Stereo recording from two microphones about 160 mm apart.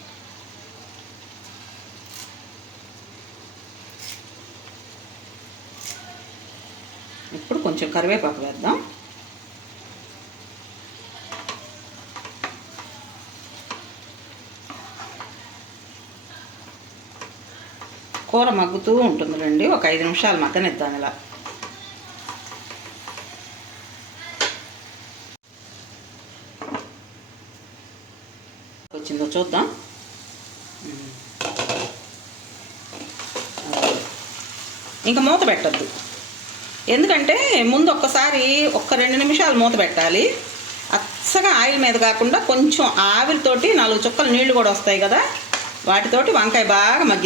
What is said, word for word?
ఇప్పుడు కొంచెం కరివేపాకు వేద్దాం. కూర మగ్గుతూ ఉంటుందిలేండి, ఒక ఐదు నిమిషాలు మగ్గనిద్దాం ఇలా. వచ్చిందో చూద్దాం. ఇంకా మూత పెట్టద్దు, ఎందుకంటే ముందు ఒక్కసారి ఒక్క రెండు నిమిషాలు మూత పెట్టాలి. అచ్చగా ఆయిల్ మీద కాకుండా కొంచెం ఆవిరితోటి నాలుగు చుక్కలు నీళ్లు కూడా వస్తాయి కదా, వాటితోటి వంకాయ బాగా మగ్గి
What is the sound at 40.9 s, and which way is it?
Speech, 40° right (ahead or behind).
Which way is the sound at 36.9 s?
40° right (ahead or behind).